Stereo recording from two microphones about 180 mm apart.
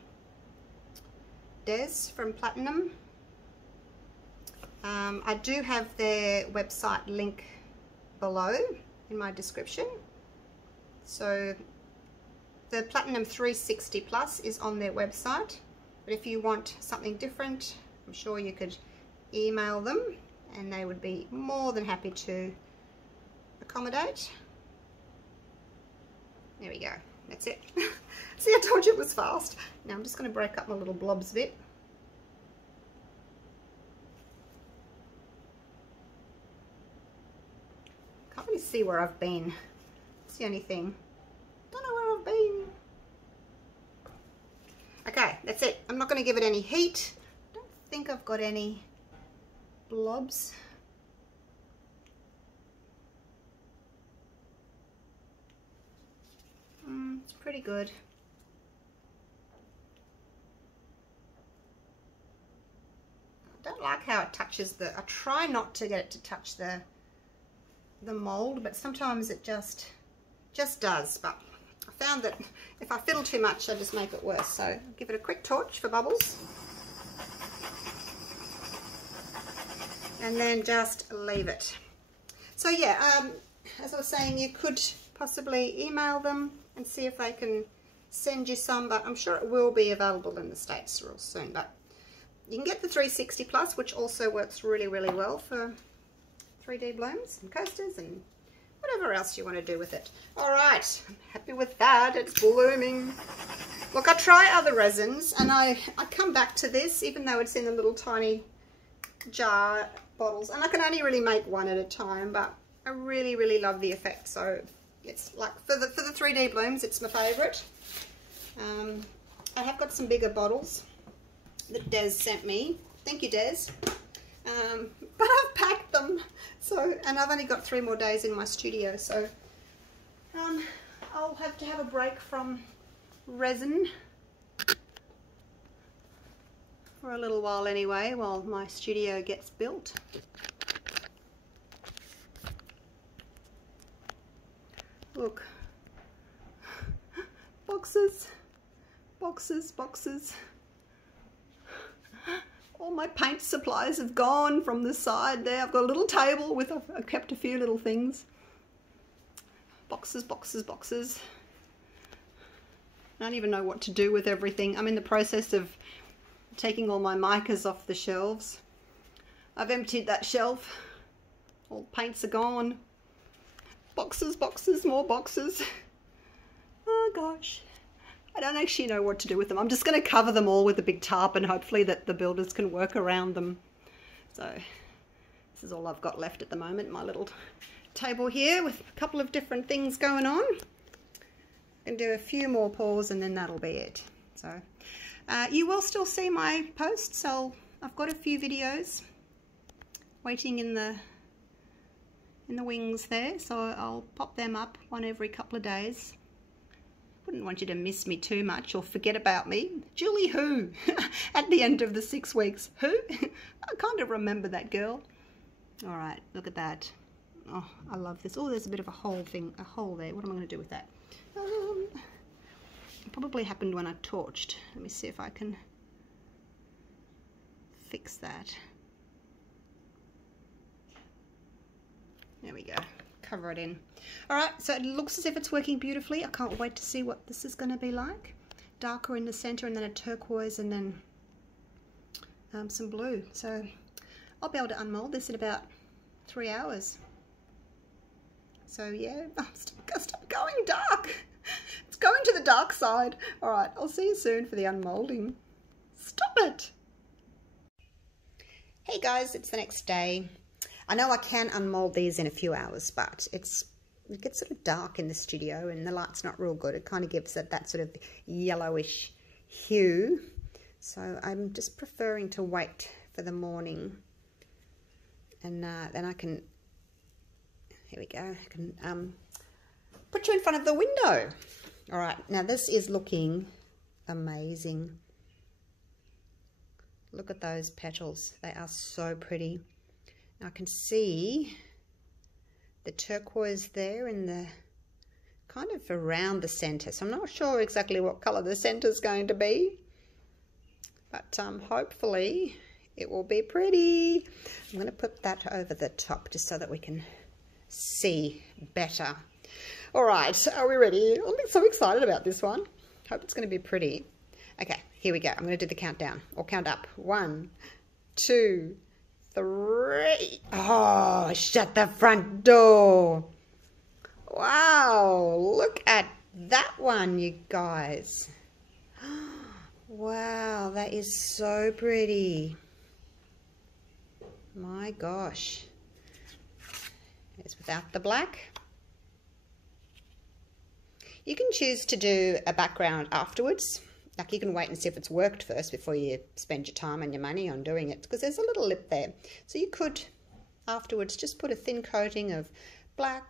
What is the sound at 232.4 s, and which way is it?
Speech, centre (ahead or behind).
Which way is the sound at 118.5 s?
35° right (ahead or behind).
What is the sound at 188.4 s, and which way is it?
Speech, centre (ahead or behind).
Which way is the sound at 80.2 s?
15° left (ahead or behind).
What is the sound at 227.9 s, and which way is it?
Speech, 5° right (ahead or behind).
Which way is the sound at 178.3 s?
5° left (ahead or behind).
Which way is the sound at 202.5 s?
10° right (ahead or behind).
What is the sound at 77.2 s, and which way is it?
Pant, 5° left (ahead or behind).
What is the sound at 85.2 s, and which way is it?
A woman's voice, 10° right (ahead or behind).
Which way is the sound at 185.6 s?
5° left (ahead or behind).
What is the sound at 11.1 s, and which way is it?
Speech, 5° right (ahead or behind).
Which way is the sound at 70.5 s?
Centre (ahead or behind).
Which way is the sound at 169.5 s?
5° right (ahead or behind).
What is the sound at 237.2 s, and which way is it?
A woman's voice, 15° right (ahead or behind).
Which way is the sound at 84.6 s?
20° right (ahead or behind).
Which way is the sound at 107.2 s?
15° left (ahead or behind).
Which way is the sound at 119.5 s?
40° right (ahead or behind).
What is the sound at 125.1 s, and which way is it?
Speech, 20° right (ahead or behind).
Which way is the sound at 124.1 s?
40° right (ahead or behind).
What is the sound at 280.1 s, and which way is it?
A woman's voice, 5° right (ahead or behind).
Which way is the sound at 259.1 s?
5° left (ahead or behind).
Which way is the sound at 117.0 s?
30° right (ahead or behind).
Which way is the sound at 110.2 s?
20° left (ahead or behind).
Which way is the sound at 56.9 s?
10° right (ahead or behind).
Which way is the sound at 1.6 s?
5° left (ahead or behind).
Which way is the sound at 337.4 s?
5° left (ahead or behind).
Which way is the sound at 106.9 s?
Centre (ahead or behind).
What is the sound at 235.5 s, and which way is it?
Speech, 5° right (ahead or behind).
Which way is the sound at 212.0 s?
Centre (ahead or behind).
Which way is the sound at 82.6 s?
15° right (ahead or behind).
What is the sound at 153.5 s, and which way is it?
Speech, centre (ahead or behind).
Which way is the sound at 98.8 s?
Centre (ahead or behind).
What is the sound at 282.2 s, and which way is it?
Speech, 20° left (ahead or behind).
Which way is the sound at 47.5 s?
5° left (ahead or behind).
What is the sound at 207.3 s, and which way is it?
Speech, 10° right (ahead or behind).